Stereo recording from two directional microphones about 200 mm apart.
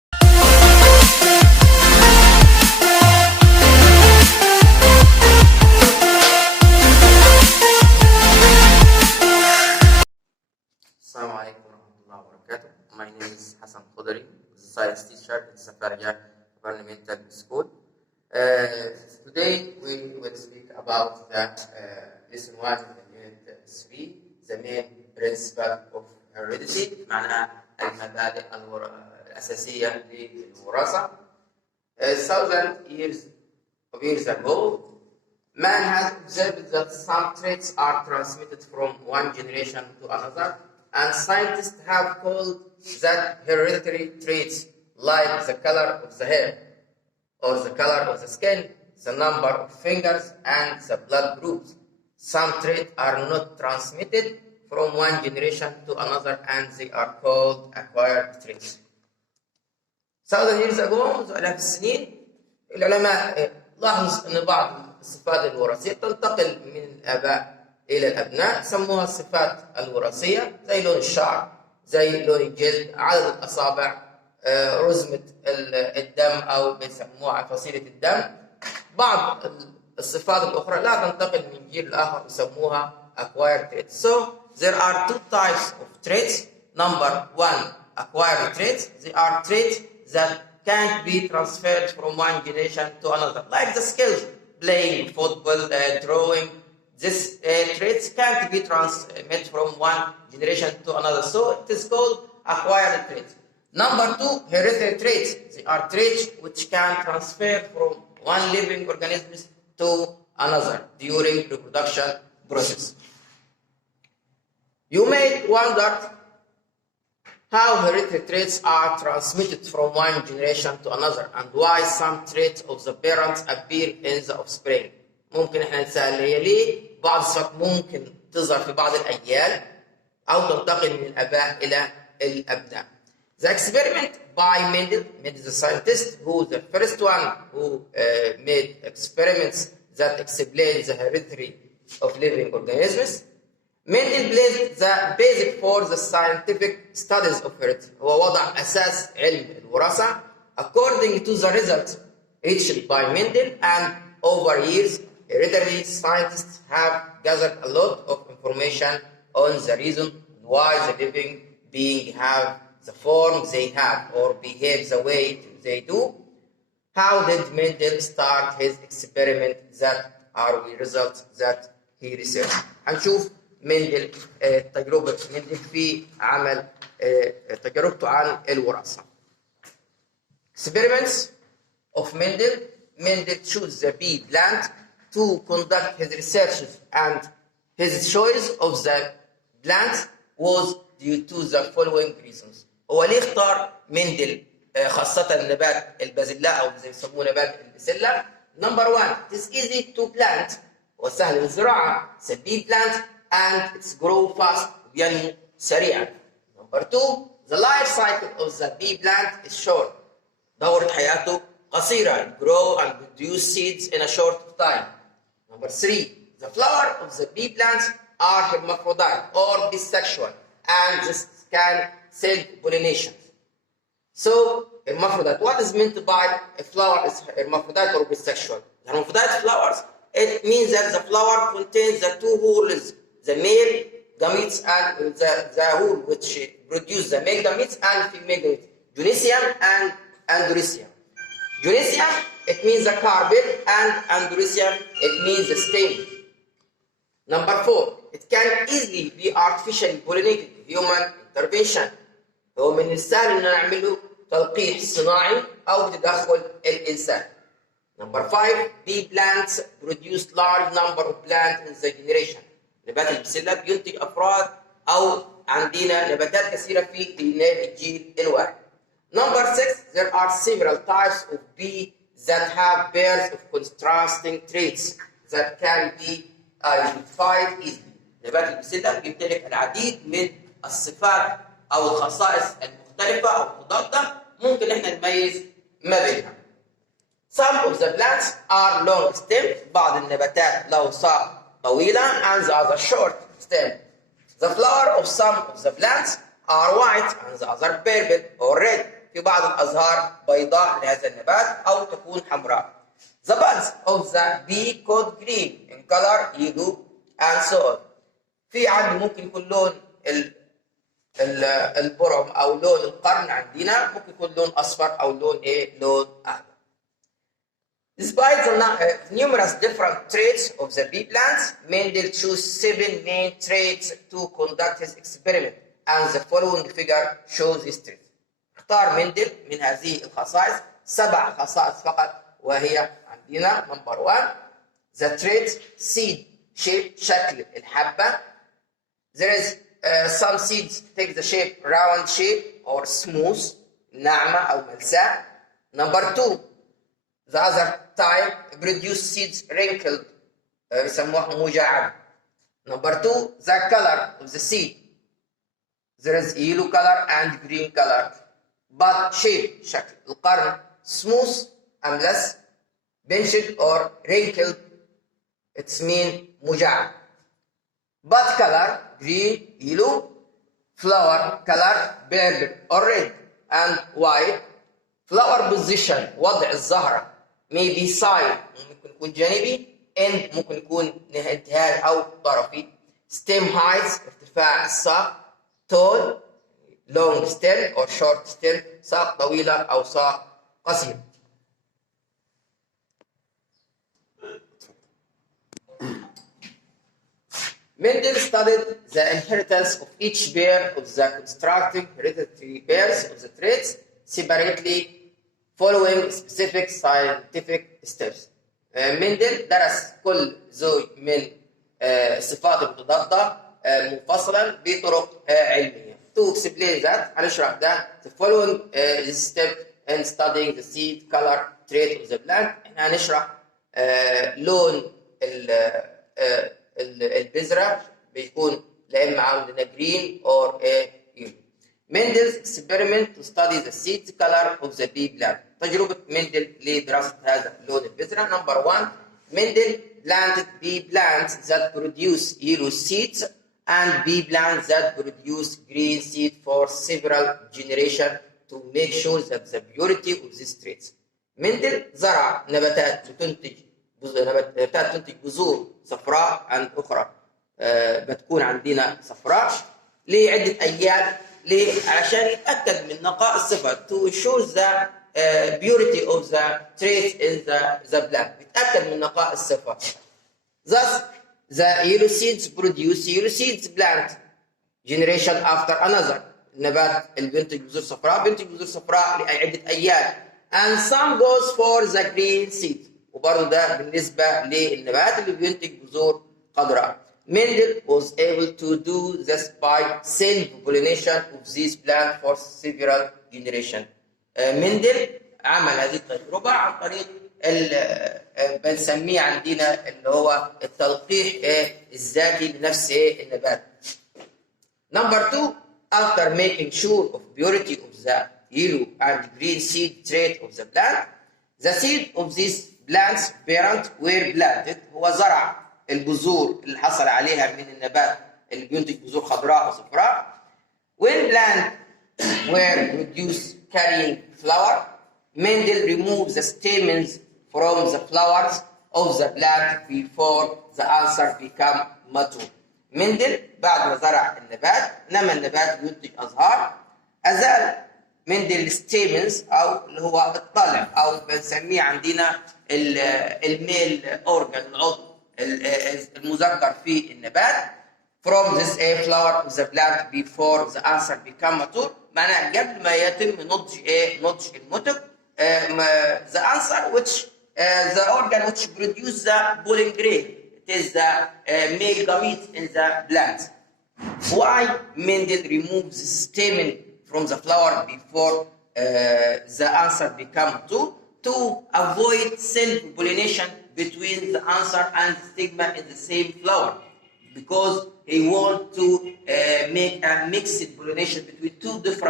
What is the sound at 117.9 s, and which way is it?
A man's voice, 10° left (ahead or behind).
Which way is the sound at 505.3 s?
40° left (ahead or behind).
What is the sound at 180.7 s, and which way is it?
A man's voice, 40° left (ahead or behind).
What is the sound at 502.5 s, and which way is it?
A man's voice, 45° left (ahead or behind).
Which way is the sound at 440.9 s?
40° left (ahead or behind).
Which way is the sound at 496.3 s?
45° left (ahead or behind).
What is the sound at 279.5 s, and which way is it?
A woman's voice, 20° left (ahead or behind).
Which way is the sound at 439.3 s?
15° left (ahead or behind).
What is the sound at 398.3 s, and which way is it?
A man's voice, 40° left (ahead or behind).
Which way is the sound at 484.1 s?
45° left (ahead or behind).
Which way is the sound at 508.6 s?
40° left (ahead or behind).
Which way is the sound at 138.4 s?
45° left (ahead or behind).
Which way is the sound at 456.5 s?
35° left (ahead or behind).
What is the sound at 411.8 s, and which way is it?
A man's voice, 45° left (ahead or behind).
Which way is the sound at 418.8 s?
40° left (ahead or behind).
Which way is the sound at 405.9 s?
40° left (ahead or behind).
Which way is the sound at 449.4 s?
15° left (ahead or behind).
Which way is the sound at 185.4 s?
15° left (ahead or behind).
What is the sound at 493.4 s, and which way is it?
A man's voice, 40° left (ahead or behind).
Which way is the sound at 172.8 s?
40° left (ahead or behind).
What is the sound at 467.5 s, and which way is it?
A man's voice, 45° left (ahead or behind).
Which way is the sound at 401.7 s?
10° left (ahead or behind).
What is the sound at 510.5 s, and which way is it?
A man's voice, 35° left (ahead or behind).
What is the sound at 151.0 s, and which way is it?
A man's voice, 10° left (ahead or behind).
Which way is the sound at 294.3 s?
15° left (ahead or behind).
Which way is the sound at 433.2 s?
45° left (ahead or behind).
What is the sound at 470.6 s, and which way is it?
A man's voice, 40° left (ahead or behind).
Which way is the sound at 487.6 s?
35° left (ahead or behind).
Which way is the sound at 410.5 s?
45° left (ahead or behind).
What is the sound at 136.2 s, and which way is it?
A man's voice, 40° left (ahead or behind).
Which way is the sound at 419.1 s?
40° left (ahead or behind).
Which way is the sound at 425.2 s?
15° left (ahead or behind).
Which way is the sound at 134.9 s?
15° left (ahead or behind).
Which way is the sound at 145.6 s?
15° left (ahead or behind).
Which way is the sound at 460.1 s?
10° left (ahead or behind).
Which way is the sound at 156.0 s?
15° left (ahead or behind).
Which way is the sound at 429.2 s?
15° left (ahead or behind).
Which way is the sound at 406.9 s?
15° left (ahead or behind).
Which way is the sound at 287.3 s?
10° left (ahead or behind).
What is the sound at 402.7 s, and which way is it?
Speech, 35° left (ahead or behind).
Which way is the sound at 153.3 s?
15° left (ahead or behind).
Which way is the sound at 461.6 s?
40° left (ahead or behind).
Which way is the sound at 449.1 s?
40° left (ahead or behind).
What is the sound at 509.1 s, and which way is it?
A man's voice, 15° left (ahead or behind).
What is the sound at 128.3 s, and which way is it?
A man's voice, 40° left (ahead or behind).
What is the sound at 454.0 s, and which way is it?
Speech, 35° left (ahead or behind).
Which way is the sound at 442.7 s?
15° left (ahead or behind).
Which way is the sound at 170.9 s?
40° left (ahead or behind).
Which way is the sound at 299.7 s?
15° left (ahead or behind).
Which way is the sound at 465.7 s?
40° left (ahead or behind).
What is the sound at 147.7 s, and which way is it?
Speech, 40° left (ahead or behind).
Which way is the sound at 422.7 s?
40° left (ahead or behind).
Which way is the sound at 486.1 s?
45° left (ahead or behind).